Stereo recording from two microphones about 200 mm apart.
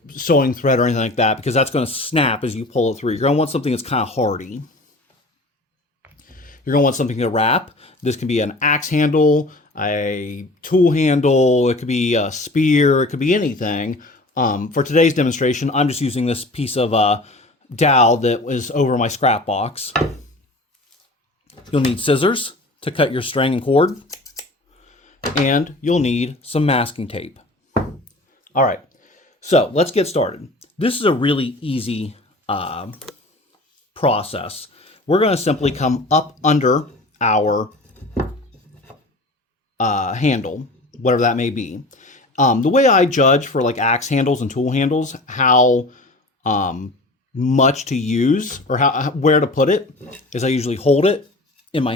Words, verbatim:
sewing thread or anything like that, because that's going to snap as you pull it through. You're going to want something that's kind of hardy. You're going to want something to wrap. This can be an axe handle, a tool handle, it could be a spear, it could be anything. Um, for today's demonstration, I'm just using this piece of uh, dowel that was over my scrap box. You'll need scissors to cut your string and cord, and you'll need some masking tape. All right, so let's get started. This is a really easy uh, process. We're going to simply come up under our uh, handle, whatever that may be. Um, the way I judge for like axe handles and tool handles, how um, much to use or how where to put it, is I usually hold it in my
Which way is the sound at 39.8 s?
35° left (ahead or behind).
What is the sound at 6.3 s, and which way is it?
Speech, 45° left (ahead or behind).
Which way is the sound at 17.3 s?
35° left (ahead or behind).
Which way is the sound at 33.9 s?
30° left (ahead or behind).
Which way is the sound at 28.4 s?
40° left (ahead or behind).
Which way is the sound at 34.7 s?
30° left (ahead or behind).